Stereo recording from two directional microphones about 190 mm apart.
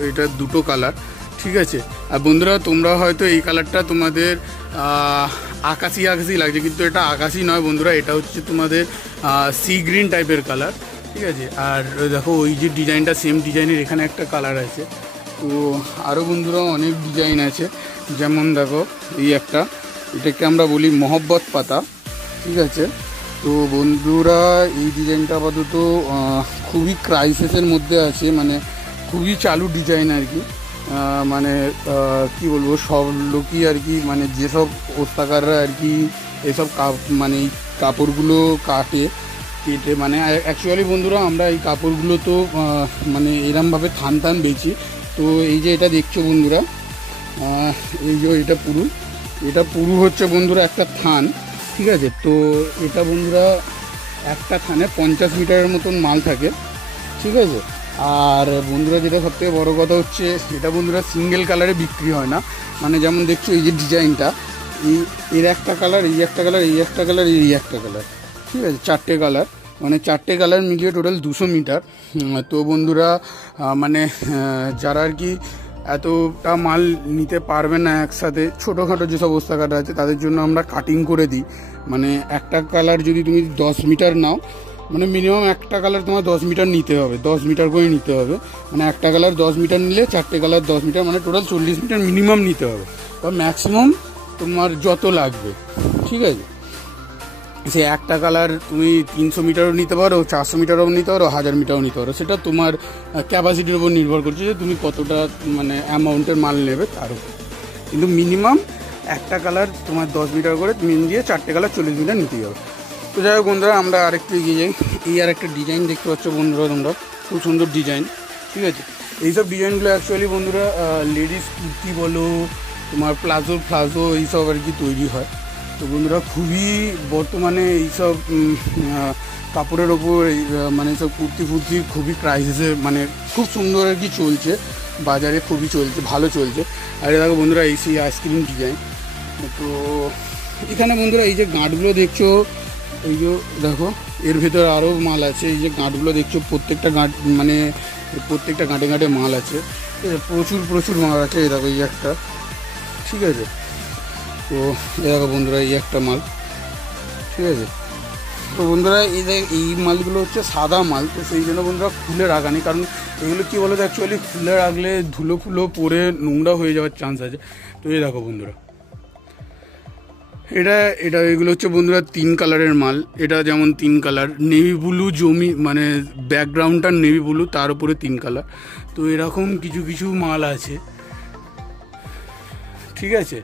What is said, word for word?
এটা দুটো কালার, ঠিক আছে। আর বন্ধুরা তোমরা হয়তো এই কালারটা তোমাদের আকাশি আকাশি লাগছে, কিন্তু এটা আকাশি নয় বন্ধুরা, এটা হচ্ছে তোমাদের সি গ্রিন টাইপের কালার, ঠিক আছে। আর দেখো ওই যে ডিজাইনটা সেম ডিজাইনের এখানে একটা কালার আছে। তো আরও বন্ধুরা অনেক ডিজাইন আছে, যেমন দেখো এই একটা, এটাকে আমরা বলি মহব্বত পাতা, ঠিক আছে। তো বন্ধুরা এই ডিজাইনটা আপাতত খুবই ক্রাইসিসের মধ্যে আছে, মানে খুবই চালু ডিজাইন আর কি। মানে কি বলবো, সব লোকই আর কি, মানে যেসব ওস্তাকাররা আর কি এসব মানে এই কাপড়গুলো কাটে কেটে, মানে অ্যাকচুয়ালি বন্ধুরা আমরা এই কাপড়গুলো তো মানে এরমভাবে থান থান বেচি। তো এই যে এটা দেখছো বন্ধুরা, এই যে এটা পুরু, এটা পুরু হচ্ছে বন্ধুরা একটা থান, ঠিক আছে। তো এটা বন্ধুরা একটা থানে পঞ্চাশ মিটারের মতন মাল থাকে, ঠিক আছে। আর বন্ধুরা যেটা সবথেকে বড় কথা হচ্ছে, এটা বন্ধুরা সিঙ্গেল কালারে বিক্রি হয় না, মানে যেমন দেখছো এই যে ডিজাইনটা, এই এর একটা কালার, এই একটা কালার, এই একটা কালার, এই একটা কালার, ঠিক আছে, চারটে কালার, মানে চারটে কালার মিলিয়ে টোটাল দুশো মিটার। তো বন্ধুরা মানে যারা আর কি এতটা মাল নিতে পারবে না একসাথে, ছোটোখাটো যেসব ওস্তাকাররা আছে তাদের জন্য আমরা কাটিং করে দিই। মানে একটা কালার যদি তুমি দশ মিটার নাও, মানে মিনিমাম একটা কালার তোমার দশ মিটার নিতে হবে, দশ মিটার করে নিতে হবে। মানে একটা কালার দশ মিটার নিলে চারটে কালার দশ মিটার, মানে টোটাল চল্লিশ মিটার মিনিমাম নিতে হবে, বা ম্যাক্সিমাম তোমার যত লাগবে, ঠিক আছে। সে একটা কালার তুমি তিনশো মিটারও নিতে পারো, চারশো মিটারও নিতে পারো, হাজার মিটারও নিতে পারো, সেটা তোমার ক্যাপাসিটির উপর নির্ভর করছে যে তুমি কতটা মানে অ্যামাউন্টের মাল নেবে তার উপর। কিন্তু মিনিমাম একটা কালার তোমার দশ মিটার করে মিন দিয়ে চারটে কালার চল্লিশ মিটার নিতেই হবে। তো যাই হোক বন্ধুরা আমরা আরেকটু এগিয়ে যাই। এই আর একটা ডিজাইন দেখতে পাচ্ছ বন্ধুরা তোমরা, খুব সুন্দর ডিজাইন, ঠিক আছে। এইসব ডিজাইনগুলো অ্যাকচুয়ালি বন্ধুরা লেডিস কুর্তি বলো, তোমার প্লাজো প্লাজো এইসব আর কি তৈরি হয়। তো বন্ধুরা খুবই বর্তমানে এইসব কাপড়ের ওপর মানে সব কুর্তি ফুর্তি খুবই ক্রাইসিসে, মানে খুব সুন্দর আর কি চলছে বাজারে, খুবই চলছে, ভালো চলছে। আর দেখো বন্ধুরা এই সেই আইসক্রিম ডিজাইন। তো এখানে বন্ধুরা এই যে গাঁটগুলো দেখছো, এই যে দেখো এর ভেতরে আরও মাল আছে, এই যে গাঁটগুলো দেখছো প্রত্যেকটা গাঁট মানে প্রত্যেকটা গাঁটে গাঁটে মাল আছে, প্রচুর প্রচুর মাল আছে। এই দেখো এই একটা, ঠিক আছে। তো এই দেখো বন্ধুরা এই একটা মাল, ঠিক আছে। তো বন্ধুরা এই এই মালগুলো হচ্ছে সাদা মাল, তো সেই জন্য বন্ধুরা খুলে রাখা নেই, কারণ এগুলো কী বলো তো অ্যাকচুয়ালি খুলে রাখলে ধুলো ফুলো পরে নোংরা হয়ে যাওয়ার চান্স আছে। তো এই দেখো বন্ধুরা এটা এটা এগুলো হচ্ছে বন্ধুরা তিন কালারের মাল। এটা যেমন তিন কালার, নেভি ব্লু জমি মানে ব্যাকগ্রাউন্ডটা নেভি ব্লু, তার উপরে তিন কালার। তো এরকম কিছু কিছু মাল আছে, ঠিক আছে।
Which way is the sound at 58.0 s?
35° right (ahead or behind).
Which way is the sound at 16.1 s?
25° right (ahead or behind).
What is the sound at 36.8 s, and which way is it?
Speech, 20° right (ahead or behind).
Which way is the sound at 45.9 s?
45° right (ahead or behind).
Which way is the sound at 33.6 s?
15° right (ahead or behind).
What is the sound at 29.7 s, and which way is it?
Speech, 20° right (ahead or behind).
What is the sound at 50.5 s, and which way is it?
Speech, 40° right (ahead or behind).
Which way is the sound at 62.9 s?
35° right (ahead or behind).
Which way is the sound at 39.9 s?
30° right (ahead or behind).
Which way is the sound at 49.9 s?
20° right (ahead or behind).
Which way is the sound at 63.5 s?
20° right (ahead or behind).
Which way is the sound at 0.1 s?
10° right (ahead or behind).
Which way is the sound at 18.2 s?
5° right (ahead or behind).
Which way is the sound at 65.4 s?
40° right (ahead or behind).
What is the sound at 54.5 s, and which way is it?
Speech, 55° right (ahead or behind).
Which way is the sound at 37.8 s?
35° right (ahead or behind).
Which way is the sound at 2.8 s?
10° right (ahead or behind).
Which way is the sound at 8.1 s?
15° left (ahead or behind).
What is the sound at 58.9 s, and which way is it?
Speech, 45° right (ahead or behind).